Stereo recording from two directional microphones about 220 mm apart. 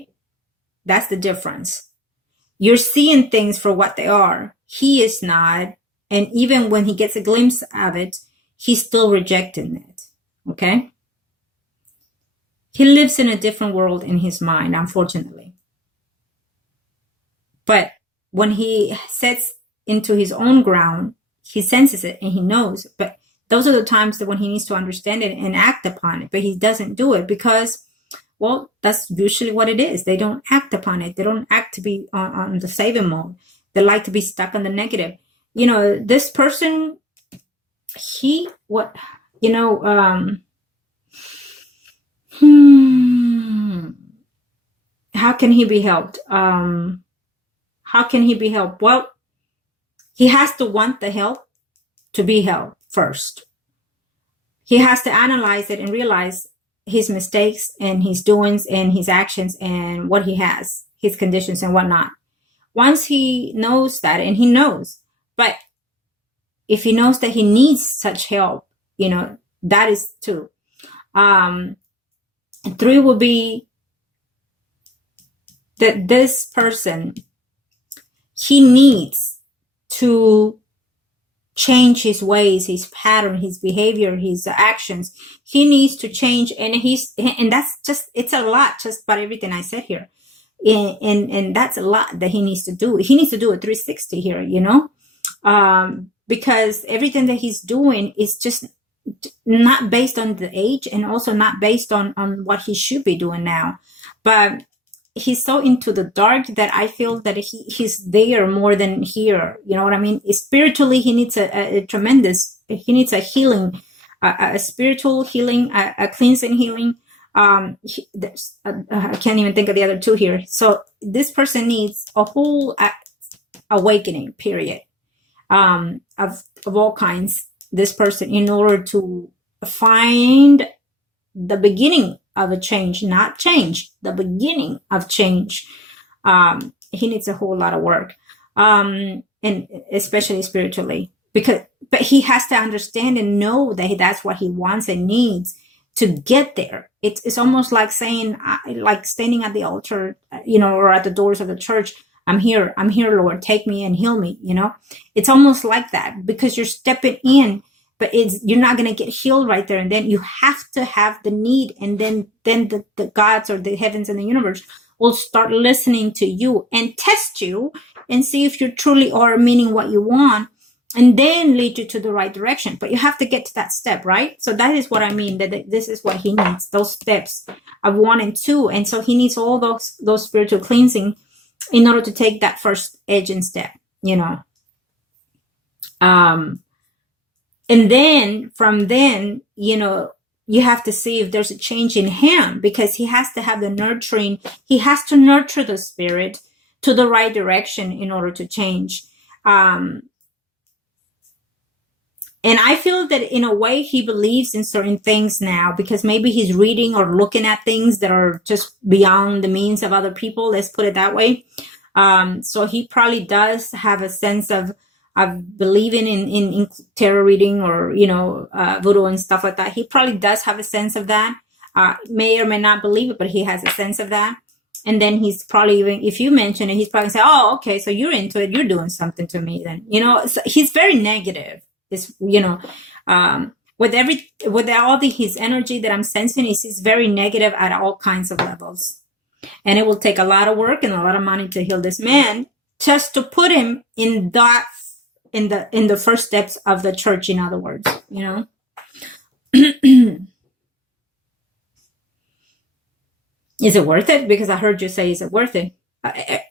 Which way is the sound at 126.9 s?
30° right (ahead or behind).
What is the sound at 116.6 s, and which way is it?
Speech, 30° right (ahead or behind).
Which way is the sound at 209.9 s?
30° right (ahead or behind).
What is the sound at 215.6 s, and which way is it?
Speech, 35° right (ahead or behind).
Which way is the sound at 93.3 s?
30° right (ahead or behind).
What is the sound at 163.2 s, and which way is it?
Speech, 30° right (ahead or behind).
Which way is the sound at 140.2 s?
35° right (ahead or behind).